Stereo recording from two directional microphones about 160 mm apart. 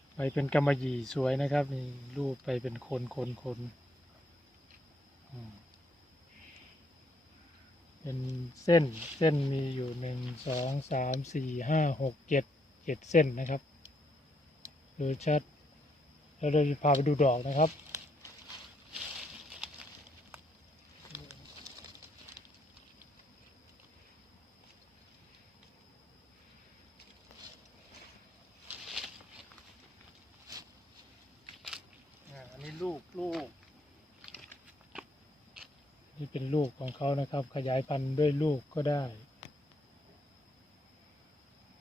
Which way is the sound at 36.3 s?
35° left (ahead or behind).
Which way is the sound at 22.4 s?
25° left (ahead or behind).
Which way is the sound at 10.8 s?
50° left (ahead or behind).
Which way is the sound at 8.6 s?
25° left (ahead or behind).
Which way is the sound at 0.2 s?
10° left (ahead or behind).